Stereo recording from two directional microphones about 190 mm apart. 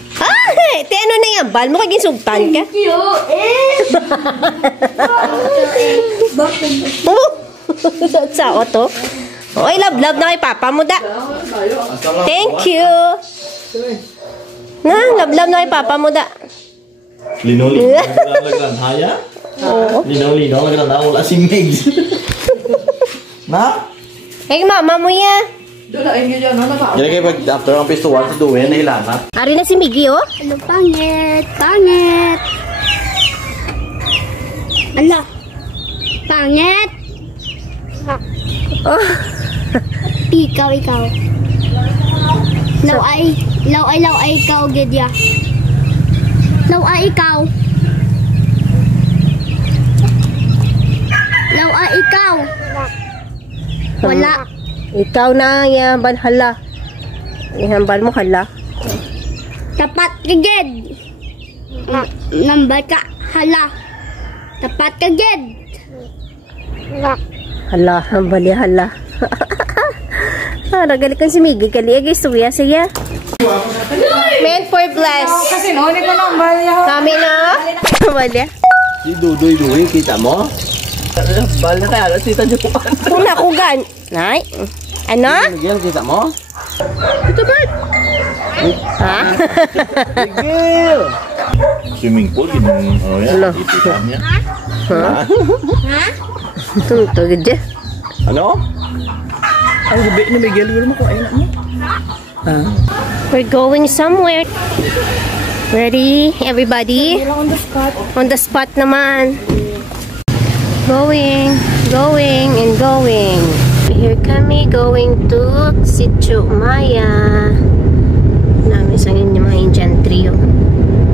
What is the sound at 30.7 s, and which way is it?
Speech, 45° left (ahead or behind).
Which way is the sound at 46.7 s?
50° left (ahead or behind).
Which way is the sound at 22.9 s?
10° right (ahead or behind).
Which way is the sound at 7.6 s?
25° left (ahead or behind).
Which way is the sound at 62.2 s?
45° left (ahead or behind).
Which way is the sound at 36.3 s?
45° left (ahead or behind).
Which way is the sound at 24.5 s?
5° right (ahead or behind).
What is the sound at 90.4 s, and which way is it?
Speech, 15° right (ahead or behind).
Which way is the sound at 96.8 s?
5° left (ahead or behind).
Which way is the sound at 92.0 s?
50° right (ahead or behind).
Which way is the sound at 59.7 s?
40° left (ahead or behind).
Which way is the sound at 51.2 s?
55° left (ahead or behind).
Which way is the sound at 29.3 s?
25° left (ahead or behind).